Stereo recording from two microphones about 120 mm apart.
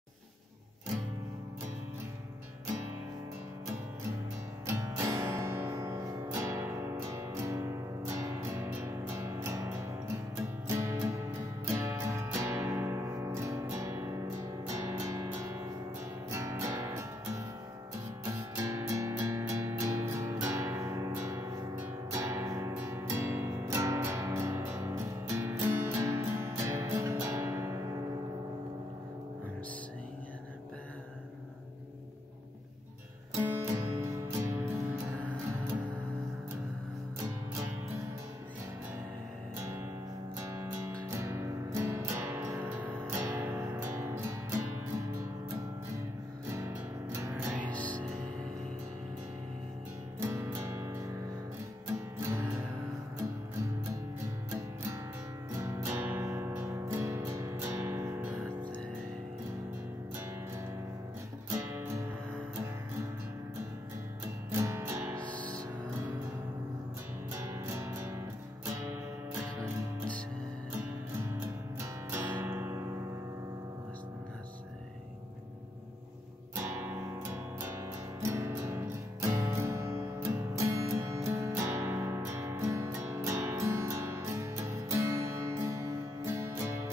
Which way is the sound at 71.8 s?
25° right (ahead or behind).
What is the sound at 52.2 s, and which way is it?
Music, 20° right (ahead or behind).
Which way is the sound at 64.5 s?
20° right (ahead or behind).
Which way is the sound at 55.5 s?
25° right (ahead or behind).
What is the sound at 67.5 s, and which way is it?
Music, 20° right (ahead or behind).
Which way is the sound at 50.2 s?
20° right (ahead or behind).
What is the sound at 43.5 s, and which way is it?
Music, 20° right (ahead or behind).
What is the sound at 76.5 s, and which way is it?
Music, 20° right (ahead or behind).